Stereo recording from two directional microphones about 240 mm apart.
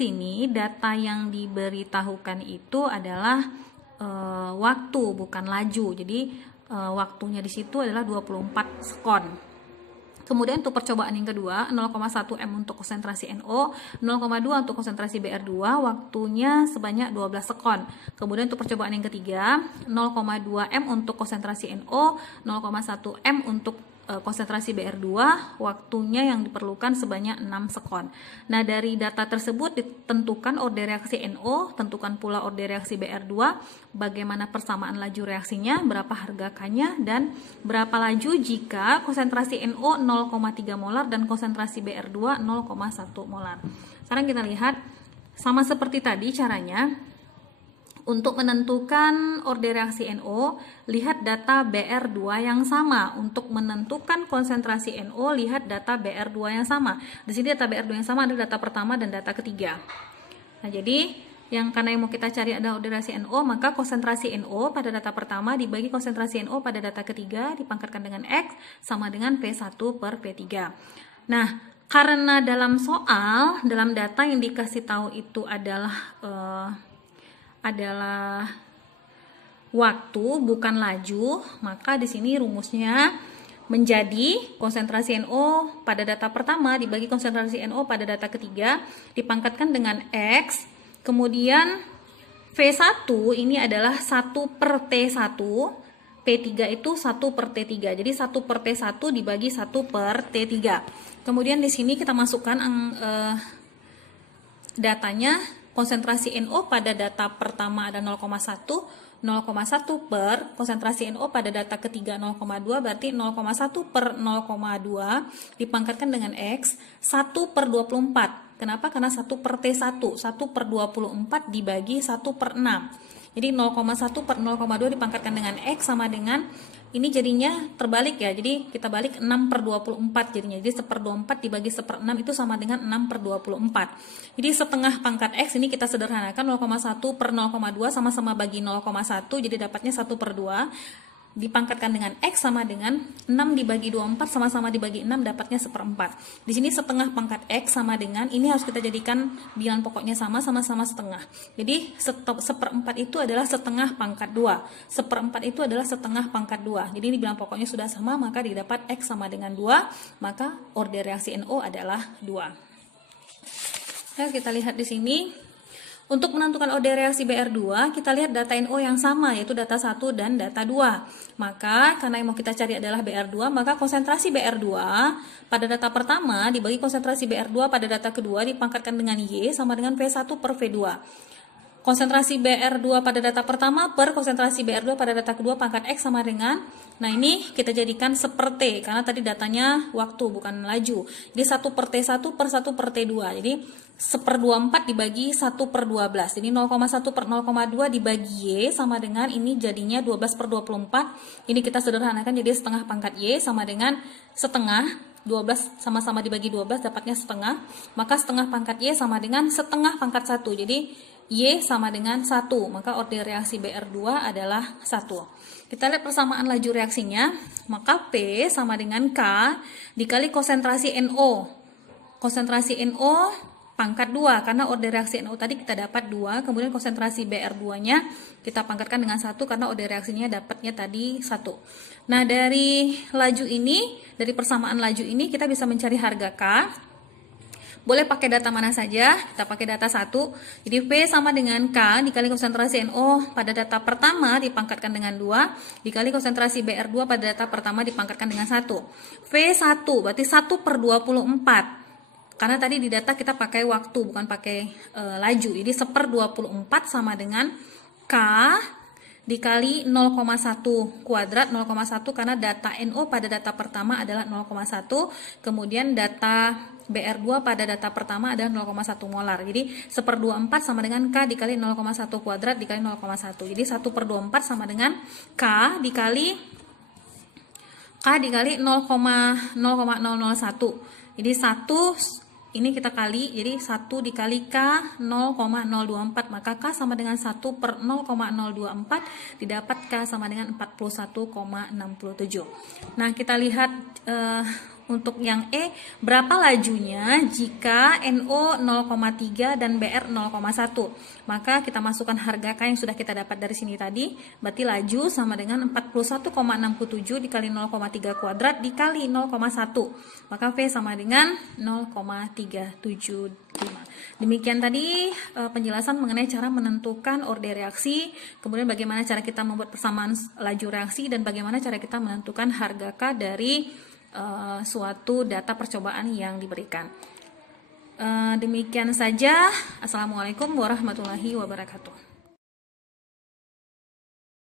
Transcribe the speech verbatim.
Ini data yang diberitahukan itu adalah e, waktu, bukan laju. Jadi e, waktunya di situ adalah dua puluh empat sekon. Kemudian untuk percobaan yang kedua, nol koma satu mol untuk konsentrasi N O, nol koma dua untuk konsentrasi B R dua, waktunya sebanyak dua belas sekon. Kemudian untuk percobaan yang ketiga, nol koma dua mol untuk konsentrasi N O, nol koma satu mol untuk konsentrasi B R dua, waktunya yang diperlukan sebanyak enam sekon. Nah, dari data tersebut ditentukan orde reaksi N O, tentukan pula orde reaksi B R dua, bagaimana persamaan laju reaksinya, berapa harga K-nya, dan berapa laju jika konsentrasi N O nol koma tiga molar dan konsentrasi B R dua nol koma satu molar. Sekarang kita lihat, sama seperti tadi caranya. Untuk menentukan orde reaksi N O, lihat data B R dua yang sama. Untuk menentukan konsentrasi N O, lihat data B R dua yang sama. Di sini data B R dua yang sama adalah data pertama dan data ketiga. Nah, jadi yang karena yang mau kita cari adalah orde reaksi N O, maka konsentrasi N O pada data pertama dibagi konsentrasi N O pada data ketiga dipangkatkan dengan X sama dengan P satu per P tiga. Nah, karena dalam soal, dalam data yang dikasih tahu itu adalah eh, adalah waktu bukan laju, maka di sini rumusnya menjadi konsentrasi N O pada data pertama dibagi konsentrasi N O pada data ketiga dipangkatkan dengan X, kemudian V satu ini adalah satu per T satu, P tiga itu satu per T tiga, jadi satu per T satu dibagi satu per T tiga. Kemudian di sini kita masukkan eh, datanya. Konsentrasi N O pada data pertama ada nol koma satu, nol koma satu per konsentrasi N O pada data ketiga nol koma dua, berarti nol koma satu per nol koma dua dipangkatkan dengan X, satu per dua puluh empat. Kenapa? Karena satu per T satu, satu per dua puluh empat dibagi satu per enam. Jadi nol koma satu per nol koma dua dipangkatkan dengan X sama dengan, ini jadinya terbalik ya, jadi kita balik enam per dua puluh empat jadinya, jadi satu per dua puluh empat dibagi satu per enam itu sama dengan enam per dua puluh empat. Jadi setengah pangkat X ini kita sederhanakan, nol koma satu per nol koma dua sama-sama bagi nol koma satu, jadi dapatnya satu per dua, dipangkatkan dengan X sama dengan enam dibagi dua puluh empat sama-sama dibagi enam, dapatnya satu per empat. Di sini setengah pangkat X sama dengan, ini harus kita jadikan bilangan pokoknya sama, sama-sama setengah. Jadi satu per empat itu adalah setengah pangkat dua. satu per empat itu adalah setengah pangkat dua. Jadi ini bilangan pokoknya sudah sama, maka didapat X sama dengan dua, maka orde reaksi N O adalah dua. Nah, kita lihat di sini. Untuk menentukan orde reaksi B R dua, kita lihat data N O yang sama, yaitu data satu dan data dua. Maka, karena yang mau kita cari adalah B R dua, maka konsentrasi B R dua pada data pertama dibagi konsentrasi B R dua pada data kedua dipangkatkan dengan Y sama dengan V satu per V dua. konsentrasi B R dua pada data pertama per konsentrasi B R dua pada data kedua pangkat X sama dengan, nah ini kita jadikan seper T, karena tadi datanya waktu bukan laju. Jadi satu per T satu per satu per T dua, jadi seper dua puluh empat dibagi satu per dua belas, jadi nol koma satu per nol koma dua dibagi Y sama dengan, ini jadinya dua belas per dua puluh empat, ini kita sederhanakan jadi setengah pangkat Y sama dengan setengah, dua belas sama-sama dibagi dua belas dapatnya setengah, maka setengah pangkat Y sama dengan setengah pangkat satu, jadi Y sama dengan satu, maka order reaksi B R dua adalah satu. Kita lihat persamaan laju reaksinya, maka P sama dengan K dikali konsentrasi N O. Konsentrasi N O pangkat dua, karena order reaksi N O tadi kita dapat dua, kemudian konsentrasi B R dua-nya kita pangkatkan dengan satu, karena order reaksinya dapatnya tadi satu. Nah, dari laju ini, dari persamaan laju ini kita bisa mencari harga K. Boleh pakai data mana saja, kita pakai data satu. Jadi P sama dengan K dikali konsentrasi N O pada data pertama dipangkatkan dengan dua, dikali konsentrasi B R dua pada data pertama dipangkatkan dengan satu. V satu berarti satu per dua puluh empat. Karena tadi di data kita pakai waktu, bukan pakai e, laju. Jadi seper dua puluh empat sama dengan K dikali nol koma satu kuadrat, nol koma satu karena data N O pada data pertama adalah nol koma satu, kemudian data B R dua pada data pertama adalah nol koma satu molar. Jadi seper dua puluh empat sama dengan K dikali nol koma satu kuadrat dikali nol koma satu. Jadi satu per dua puluh empat sama dengan K dikali K dikali nol koma nol nol nol satu. Jadi satu ini kita kali, jadi satu dikali K nol koma nol dua empat, maka K sama dengan satu per nol koma nol dua empat, didapat K sama dengan empat puluh satu koma enam tujuh. Nah, kita lihat uh, untuk yang E, berapa lajunya jika N O nol koma tiga dan B R nol koma satu. Maka kita masukkan harga K yang sudah kita dapat dari sini tadi, berarti laju sama dengan empat puluh satu koma enam tujuh dikali nol koma tiga kuadrat dikali nol koma satu. Maka V sama dengan nol koma tiga tujuh lima. Demikian tadi e, penjelasan mengenai cara menentukan order reaksi, kemudian bagaimana cara kita membuat persamaan laju reaksi, dan bagaimana cara kita menentukan harga K dari Uh, suatu data percobaan yang diberikan. Uh, demikian saja. Assalamualaikum warahmatullahi wabarakatuh.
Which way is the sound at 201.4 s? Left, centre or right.
Centre.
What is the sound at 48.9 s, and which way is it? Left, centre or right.
A woman's voice, centre.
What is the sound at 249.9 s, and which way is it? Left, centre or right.
A woman's voice, centre.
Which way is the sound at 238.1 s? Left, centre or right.
Centre.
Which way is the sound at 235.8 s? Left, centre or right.
Right.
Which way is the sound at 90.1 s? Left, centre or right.
Centre.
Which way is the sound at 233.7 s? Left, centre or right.
Right.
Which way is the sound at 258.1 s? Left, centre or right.
Right.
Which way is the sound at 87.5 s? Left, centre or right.
Centre.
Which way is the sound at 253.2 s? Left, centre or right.
Right.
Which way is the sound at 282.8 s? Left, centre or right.
Right.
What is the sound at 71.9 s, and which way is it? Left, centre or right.
A woman's voice, centre.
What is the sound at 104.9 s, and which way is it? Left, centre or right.
A woman's voice, right.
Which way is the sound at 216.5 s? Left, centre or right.
Right.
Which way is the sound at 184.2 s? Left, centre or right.
Centre.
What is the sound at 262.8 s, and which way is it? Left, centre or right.
A woman's voice, right.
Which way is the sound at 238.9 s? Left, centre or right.
Right.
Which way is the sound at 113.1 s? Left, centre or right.
Right.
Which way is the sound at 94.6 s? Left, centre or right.
Right.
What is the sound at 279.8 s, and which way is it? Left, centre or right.
Speech, centre.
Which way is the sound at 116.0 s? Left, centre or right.
Centre.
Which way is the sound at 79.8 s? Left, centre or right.
Centre.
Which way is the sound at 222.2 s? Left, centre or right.
Right.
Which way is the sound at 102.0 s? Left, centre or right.
Right.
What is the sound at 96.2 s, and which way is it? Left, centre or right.
A woman's voice, right.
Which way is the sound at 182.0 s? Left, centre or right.
Centre.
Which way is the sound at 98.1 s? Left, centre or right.
Right.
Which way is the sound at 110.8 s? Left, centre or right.
Centre.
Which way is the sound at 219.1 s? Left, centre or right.
Right.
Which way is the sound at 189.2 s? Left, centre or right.
Centre.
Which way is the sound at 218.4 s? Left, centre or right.
Centre.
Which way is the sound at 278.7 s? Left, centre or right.
Centre.